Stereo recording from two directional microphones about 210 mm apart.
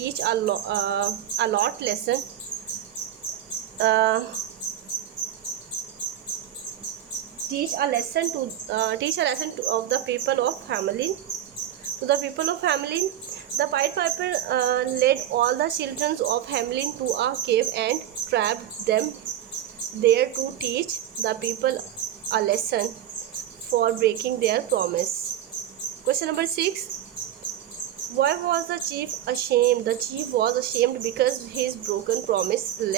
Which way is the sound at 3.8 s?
55° right (ahead or behind).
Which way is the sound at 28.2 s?
50° right (ahead or behind).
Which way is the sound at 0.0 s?
55° right (ahead or behind).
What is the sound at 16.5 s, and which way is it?
Speech, 55° right (ahead or behind).